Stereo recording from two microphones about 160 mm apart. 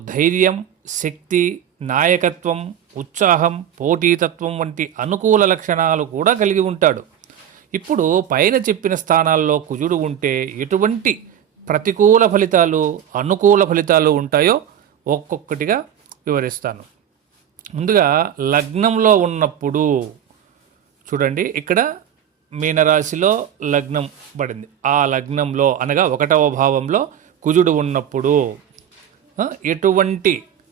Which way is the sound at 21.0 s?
55° right (ahead or behind).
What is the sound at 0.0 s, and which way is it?
Speech, 55° right (ahead or behind).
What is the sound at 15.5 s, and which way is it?
Speech, 60° right (ahead or behind).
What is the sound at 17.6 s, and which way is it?
Speech, 50° right (ahead or behind).